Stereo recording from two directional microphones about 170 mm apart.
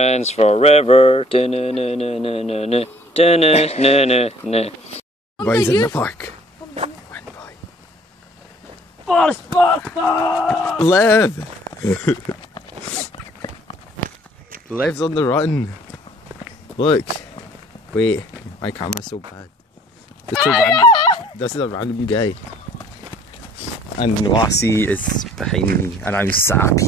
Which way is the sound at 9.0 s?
5° left (ahead or behind).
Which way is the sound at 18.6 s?
25° left (ahead or behind).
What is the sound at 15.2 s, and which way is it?
Speech, 10° left (ahead or behind).